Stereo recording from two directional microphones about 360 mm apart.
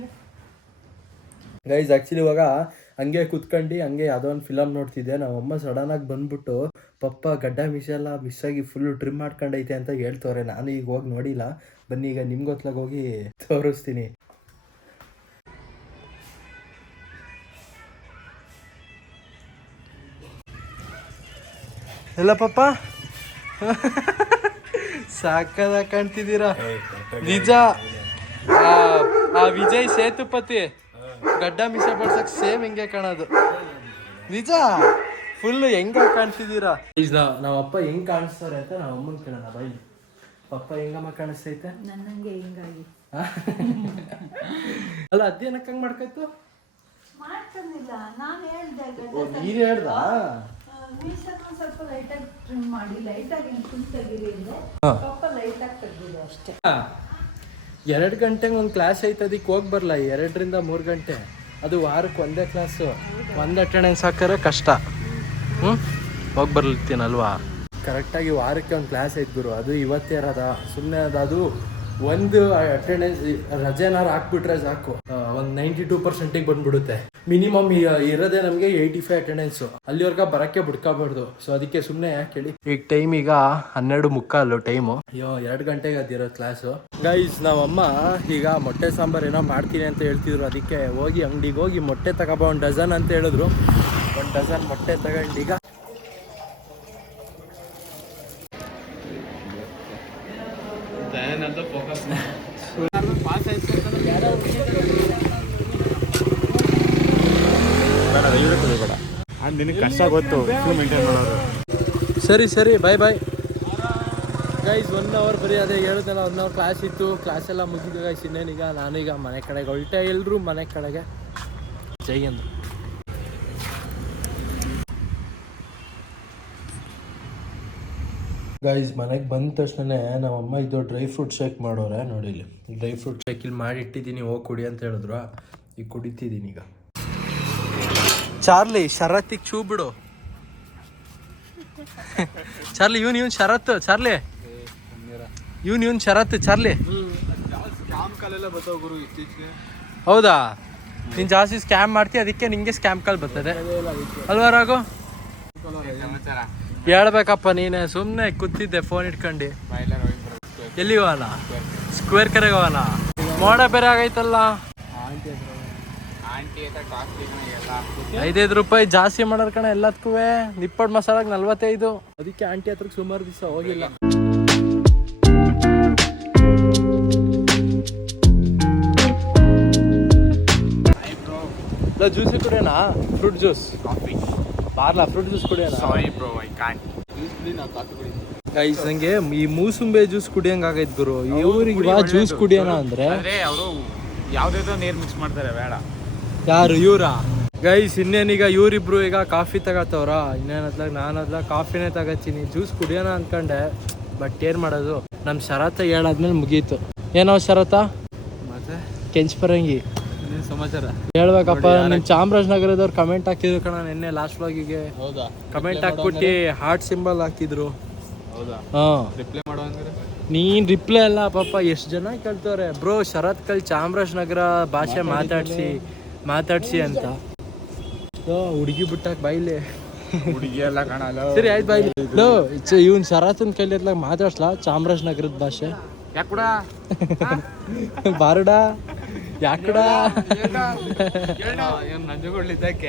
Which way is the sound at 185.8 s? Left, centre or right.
Centre.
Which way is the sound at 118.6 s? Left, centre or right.
Right.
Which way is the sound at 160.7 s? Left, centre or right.
Centre.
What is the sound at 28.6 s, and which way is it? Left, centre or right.
Dog, centre.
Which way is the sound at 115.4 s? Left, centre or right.
Centre.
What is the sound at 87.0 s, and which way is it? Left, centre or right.
Speech, left.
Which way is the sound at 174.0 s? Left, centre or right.
Centre.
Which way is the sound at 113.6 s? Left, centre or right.
Left.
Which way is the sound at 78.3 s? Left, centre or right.
Centre.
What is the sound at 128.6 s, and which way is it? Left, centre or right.
Speech, centre.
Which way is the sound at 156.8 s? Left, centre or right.
Centre.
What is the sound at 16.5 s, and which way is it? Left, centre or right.
Music, centre.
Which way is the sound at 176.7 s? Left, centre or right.
Centre.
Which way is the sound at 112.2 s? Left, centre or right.
Centre.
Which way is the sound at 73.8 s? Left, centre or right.
Centre.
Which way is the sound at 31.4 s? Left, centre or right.
Centre.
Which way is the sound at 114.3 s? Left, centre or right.
Centre.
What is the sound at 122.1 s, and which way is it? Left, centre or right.
Speech, right.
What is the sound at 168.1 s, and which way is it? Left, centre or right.
Speech, centre.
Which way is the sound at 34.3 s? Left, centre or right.
Centre.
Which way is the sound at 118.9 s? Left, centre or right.
Centre.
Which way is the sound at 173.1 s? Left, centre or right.
Centre.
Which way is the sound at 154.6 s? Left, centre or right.
Centre.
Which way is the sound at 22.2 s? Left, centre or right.
Centre.